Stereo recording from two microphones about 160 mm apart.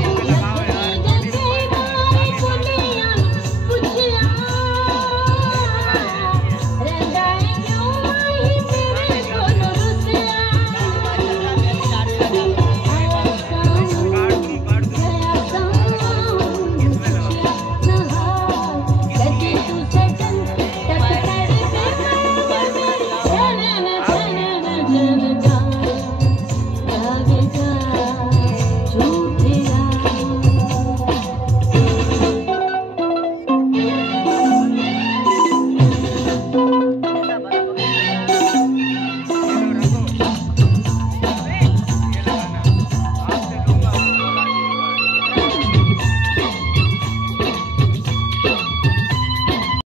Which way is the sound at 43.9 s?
55° left (ahead or behind).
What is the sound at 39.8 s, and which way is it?
Music, 45° left (ahead or behind).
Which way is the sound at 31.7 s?
45° left (ahead or behind).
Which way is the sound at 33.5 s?
45° left (ahead or behind).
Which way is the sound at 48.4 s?
55° left (ahead or behind).